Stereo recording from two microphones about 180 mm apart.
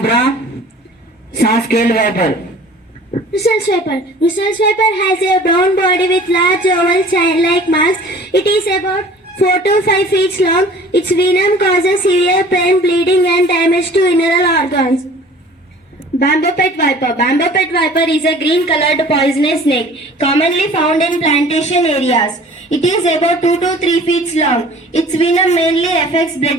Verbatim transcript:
Soft-scaled viper. Brussels viper. Brussels viper has a brown body with large oval chain-like marks. It is about four to five feet long. Its venom causes severe pain, bleeding, and damage to internal organs. Bamboo pet viper. Bamboo pet viper is a green-colored poisonous snake, commonly found in plantation areas. It is about two to three feet long. Its venom mainly affects blood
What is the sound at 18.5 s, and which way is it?
Speech, 30° left (ahead or behind).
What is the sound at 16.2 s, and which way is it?
A woman's voice, 65° left (ahead or behind).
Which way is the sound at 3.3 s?
60° left (ahead or behind).